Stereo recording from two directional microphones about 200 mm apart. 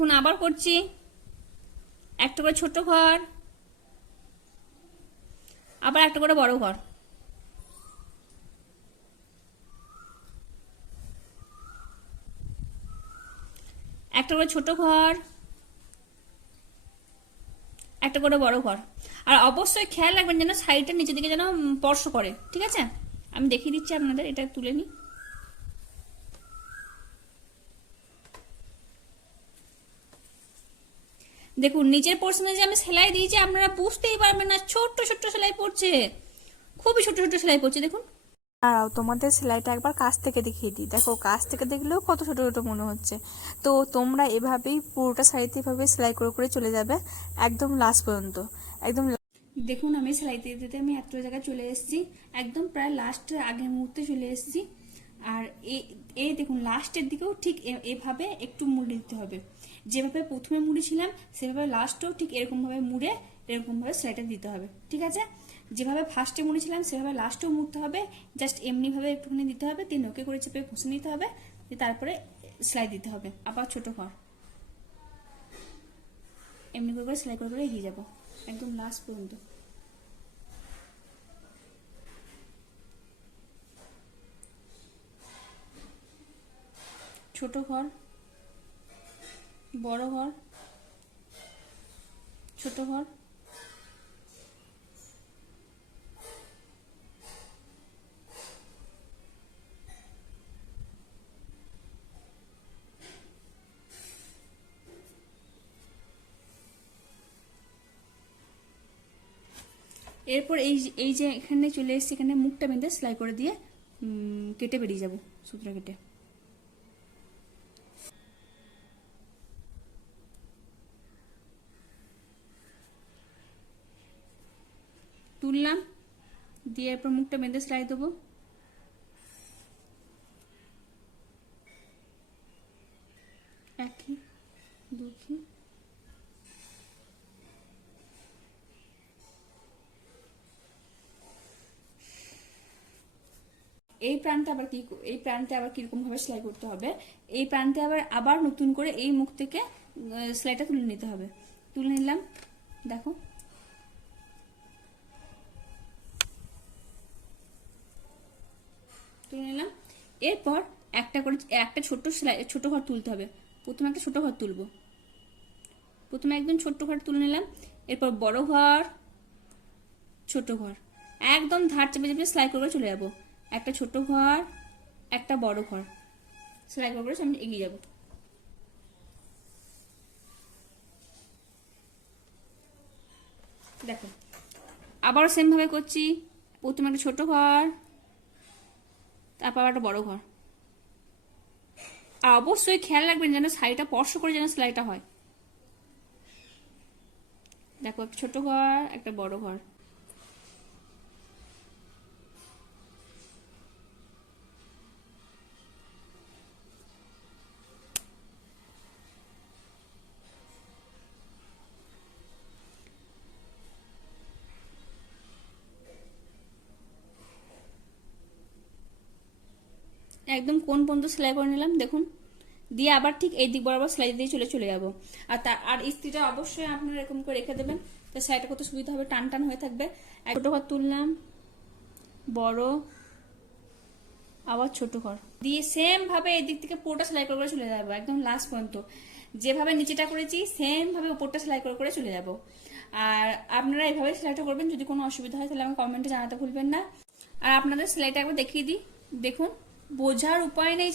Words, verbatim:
এখন আবার করছি একটা করে ছোট ঘর, আবার একটা করে বড় ঘর। একটা করে ছোট ঘর, একটা করে বড় ঘর। আর অবশ্যই খেয়াল রাখবেন যেন সাইডটা নিচের দিকে যেন স্পর্শ করে, ঠিক আছে? আমি দেখিয়ে দিচ্ছি আপনাদের, এটা তুলে নিই। দেখুন নিচের পোর্শনে যে আমি সেলাই দিয়েছি আপনারা বুঝতেই পারবেন না, ছোট্ট ছোট্ট সেলাই পড়ছে, খুবই ছোট ছোট সেলাই পড়ছে। দেখুন আর তোমাদের সেলাইটা একবার কাছ থেকে দেখিয়ে দিই। দেখো কাছ থেকে দেখলেও কত ছোট ছোট মনে হচ্ছে। তো তোমরা এভাবেই পুরোটা শাড়িতে এভাবে সেলাই করে করে চলে যাবে একদম লাস্ট পর্যন্ত। একদম দেখুন আমি সেলাই দিতে দিতে আমি এত জায়গায় চলে এসেছি, একদম প্রায় লাস্টের আগের মুহূর্তে চলে এসেছি। আর এই দেখুন লাস্টের দিকেও ঠিক এভাবে একটু মুড়ে দিতে হবে, যেভাবে প্রথমে মুড়েছিলাম সেভাবে লাস্টেও ঠিক এরকমভাবে মুড়ে এরকমভাবে সেলাইটা দিতে হবে, ঠিক আছে? যেভাবে ফার্স্টে মুড়েছিলাম সেভাবে লাস্টেও মুড়তে হবে, জাস্ট এমনিভাবে একটুখানি দিতে হবে, তিন ওকে করে চেপে ঘষে নিতে হবে, তারপরে সেলাই দিতে হবে। আবার ছোট ঘর এমনি করে করে সেলাই করে করে এগিয়ে যাবো একদম লাস্ট পর্যন্ত। ছোট ঘর, বড় ঘর, ছোট ঘর, এরপর এই এই যে এখানে চলে এসেছি, এখানে মুখটা বেঁধে সেলাই করে দিয়ে কেটে বেরিয়ে যাব সূত্র কেটে। তুললাম দিয়ে এরপর মুখটা বেঁধে সেলাই দেবো। একই দুই এই প্রান্তে আবার কি এই প্রান্তে আবার কিরকম ভাবে সেলাই করতে হবে, এই প্রান্তে আবার আবার নতুন করে এই মুখ থেকে সেলাইটা তুলে নিতে হবে। তুলে নিলাম, দেখো তুলে নিলাম। এরপর একটা করে একটা ছোট সেলাই ছোট ঘর তুলতে হবে। প্রথমে একটা ছোট ঘর তুলবো, প্রথমে একদম ছোট ঘর তুলে নিলাম। এরপর বড় ঘর, ছোট ঘর, একদম ধার চেপে চেপে সেলাই করে চলে যাবো। একটা ছোট ঘর, একটা বড় ঘর, সেলাই করে আমি এগিয়ে যাব। দেখো আবার সেম ভাবে করছি, প্রথমে একটা ছোট ঘর, তারপর একটা বড় ঘর। আর অবশ্যই খেয়াল রাখবেন যেন শাড়িটা স্পর্শ করে যেন সেলাইটা হয়। দেখো একটা ছোট ঘর, একটা বড় ঘর, একদম কোন পর্যন্ত সেলাই করে নিলাম দেখুন, দিয়ে আবার ঠিক এই দিক বরাবর সেলাই দিয়ে চলে চলে যাবো। আর তা আর ইস্ত্রিটা অবশ্যই আপনারা এরকম করে রেখে দেবেন, তো সেলাইটা করতে সুবিধা হবে, টান টান হয়ে থাকবে। ছোট ঘর তুললাম, বড়, আবার ছোট ঘর দিয়ে সেম ভাবে এই দিক থেকে পুরোটা সেলাই করে করে চলে যাবো একদম লাস্ট পর্যন্ত। যেভাবে নিচেটা করেছি সেম ভাবে উপরটা সেলাই করে করে চলে যাব। আর আপনারা এইভাবে সেলাইটা করবেন। যদি কোনো অসুবিধা হয় তাহলে আমাকে কমেন্টে জানাতে ভুলবেন না। আর আপনাদের সেলাইটা একবার দেখিয়ে দিই, দেখুন বোঝার উপায় নেই।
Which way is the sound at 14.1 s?
40° right (ahead or behind).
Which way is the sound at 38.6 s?
15° left (ahead or behind).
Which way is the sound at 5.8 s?
40° right (ahead or behind).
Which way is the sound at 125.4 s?
50° right (ahead or behind).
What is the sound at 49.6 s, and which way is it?
A woman's voice, 40° right (ahead or behind).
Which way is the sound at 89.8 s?
40° right (ahead or behind).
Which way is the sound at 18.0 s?
40° right (ahead or behind).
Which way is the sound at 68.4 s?
35° right (ahead or behind).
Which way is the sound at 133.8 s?
50° right (ahead or behind).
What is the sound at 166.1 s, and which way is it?
A woman's voice, 45° right (ahead or behind).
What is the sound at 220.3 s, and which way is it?
A woman's voice, 40° right (ahead or behind).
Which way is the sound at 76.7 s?
40° right (ahead or behind).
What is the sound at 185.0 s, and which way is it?
A woman's voice, 45° right (ahead or behind).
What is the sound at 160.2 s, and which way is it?
A woman's voice, 40° right (ahead or behind).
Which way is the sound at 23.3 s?
35° right (ahead or behind).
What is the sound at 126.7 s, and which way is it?
A woman's voice, 50° right (ahead or behind).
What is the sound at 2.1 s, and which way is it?
A woman's voice, 40° right (ahead or behind).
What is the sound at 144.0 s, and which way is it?
A woman's voice, 35° right (ahead or behind).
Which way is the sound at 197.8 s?
45° right (ahead or behind).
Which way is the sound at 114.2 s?
45° right (ahead or behind).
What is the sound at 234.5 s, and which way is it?
A woman's voice, 35° right (ahead or behind).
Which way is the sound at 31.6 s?
40° right (ahead or behind).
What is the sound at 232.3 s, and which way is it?
A woman's voice, 35° right (ahead or behind).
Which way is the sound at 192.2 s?
45° right (ahead or behind).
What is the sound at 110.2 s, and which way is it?
A woman's voice, 40° right (ahead or behind).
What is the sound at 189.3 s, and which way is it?
A woman's voice, 45° right (ahead or behind).